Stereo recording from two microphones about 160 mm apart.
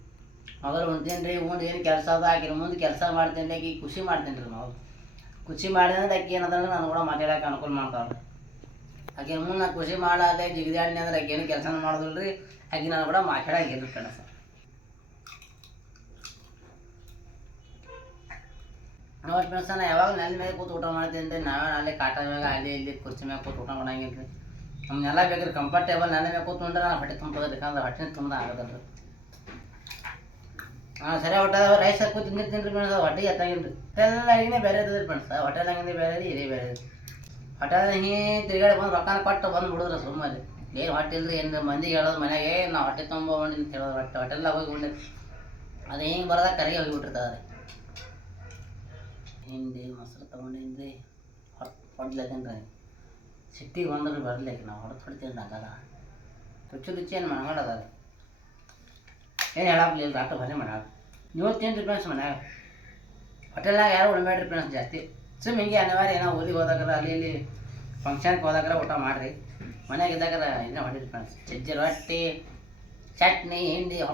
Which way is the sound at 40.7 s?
20° right (ahead or behind).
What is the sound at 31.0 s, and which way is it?
Speech, 20° right (ahead or behind).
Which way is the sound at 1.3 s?
20° right (ahead or behind).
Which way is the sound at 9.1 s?
20° right (ahead or behind).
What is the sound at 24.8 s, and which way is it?
A man's voice, 15° right (ahead or behind).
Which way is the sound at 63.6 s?
15° right (ahead or behind).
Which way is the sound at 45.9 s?
20° right (ahead or behind).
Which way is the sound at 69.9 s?
15° right (ahead or behind).